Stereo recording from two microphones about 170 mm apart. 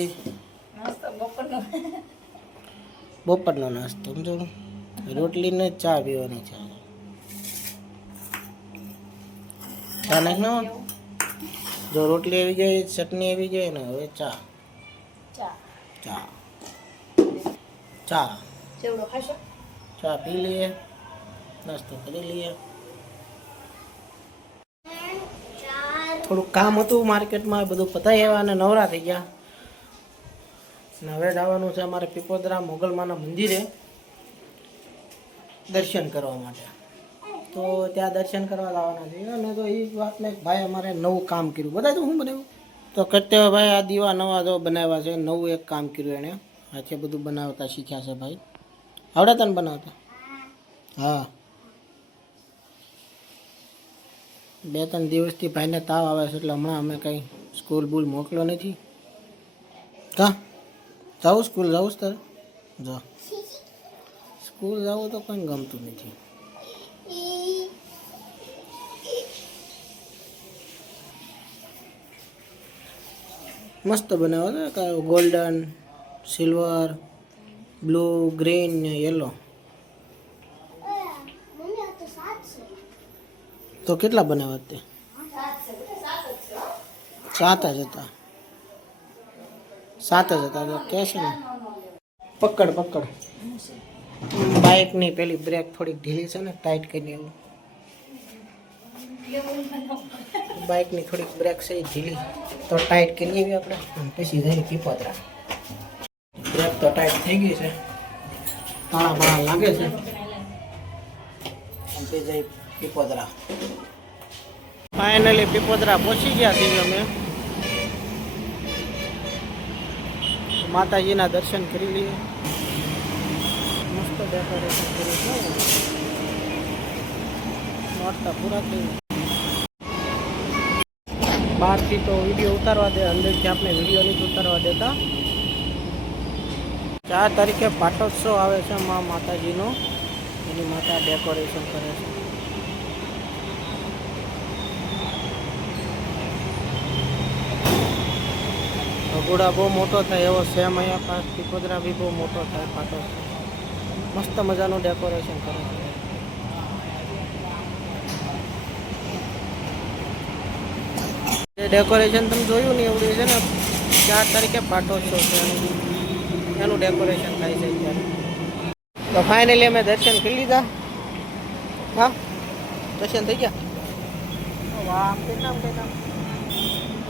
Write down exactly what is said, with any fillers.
નાસ્તો બપોરનો બપોરનો નાસ્તો સમજો રોટલી ને ચા પીવાની છે ચા નાખનો જો રોટલી આવી જાય ચટણી આવી જાય ને હવે ચા ચા ચા ચા ચેવડો ખાશો ચા પી લઈએ નાસ્તો કરી લઈએ થોડું કામ હતું માર્કેટમાં બધું પતાવી આવ્યા અને નવરા થઈ ગયા અને હવે જવાનું છે અમારે પીપોદરા મોગલમાના મંદિરે દર્શન કરવા માટે તો ત્યાં દર્શન કરવા જવાના છે અને તો એ વાતમાં એક ભાઈ અમારે નવું કામ કર્યું બધા તો શું બનાવ્યું તો કટ્ટે ભાઈ આ દીવા નવા જો બનાવ્યા છે નવું એક કામ કર્યું એણે હાથે બધું બનાવતા શીખ્યા છે ભાઈ આવડે તને બનાવતા હા બે ત્રણ દિવસથી ભાઈને તાવ આવે છે એટલે હમણાં અમે કંઈ સ્કૂલ બૂલ મોકલો નથી કા જાઉં સ્કૂલ જાઉં તારે જો સ્કૂલ જાવું તો કંઈ ગમતું નથી મસ્ત બનાવ્યો છે ગોલ્ડન સિલ્વર બ્લુ ગ્રીન ને યલો તો કેટલા બનાવ્યા તે સાત જ હતા સાત જ હતા તો કે છે ને પકડ પકડ બાઇકની પેલી બ્રેક થોડીક ઢીલી છે ને ટાઈટ કરી એવું બાઇકની થોડીક બ્રેક છે એ ઢીલી તો ટાઈટ કરી એવી આપણે પછી જઈ પીપોદરા બ્રેક તો ટાઈટ થઈ ગઈ છે તાળા બાળા લાગે છે પછી જઈ પીપોદરા ફાઇનલી પીપોદરા પહોંચી ગયા છીએ અમે માતાજીના દર્શન કરી લઈએ મસ્ત ડેકોરેશન કરી છે નોરતા પૂરા થઈ બહારથી તો વિડીયો ઉતારવા દે અંદરથી આપણે વિડીયો નથી ઉતારવા દેતા ચાર તારીખે પાટોત્સવ આવે છે મા માતાજીનો એની માતા ડેકોરેશન કરે છે ભગોડા બહુ મોટો થાય એવો સેમ અહીંયા પાસ પીપોદરા બી બહુ મોટો થાય પાટોત્સવ મસ્ત મજાનું ડેકોરેશન કરે છે ડેકોરેશન તમે જોયું ને એવું છે ને ચાર તારીખે પાટોત્સવ છે એનું ડેકોરેશન થાય છે અત્યારે તો ફાઇનલી અમે દર્શન કરી લીધા હા દર્શન થઈ ગયા વાહ કેટલા કેટલા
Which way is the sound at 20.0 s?
10° left (ahead or behind).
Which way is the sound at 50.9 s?
45° left (ahead or behind).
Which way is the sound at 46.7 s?
15° left (ahead or behind).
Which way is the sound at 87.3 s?
35° left (ahead or behind).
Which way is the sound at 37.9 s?
Centre (ahead or behind).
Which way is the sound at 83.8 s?
20° left (ahead or behind).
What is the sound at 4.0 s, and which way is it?
Speech, 40° left (ahead or behind).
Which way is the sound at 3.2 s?
5° left (ahead or behind).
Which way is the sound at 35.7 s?
5° left (ahead or behind).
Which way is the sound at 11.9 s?
10° left (ahead or behind).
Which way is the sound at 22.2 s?
5° left (ahead or behind).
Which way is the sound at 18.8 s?
50° left (ahead or behind).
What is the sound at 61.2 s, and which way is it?
Speech, 20° left (ahead or behind).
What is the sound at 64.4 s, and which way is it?
Speech, 10° left (ahead or behind).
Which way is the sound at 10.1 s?
25° left (ahead or behind).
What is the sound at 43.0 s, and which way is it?
Speech, 5° right (ahead or behind).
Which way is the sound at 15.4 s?
25° right (ahead or behind).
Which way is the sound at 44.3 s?
5° right (ahead or behind).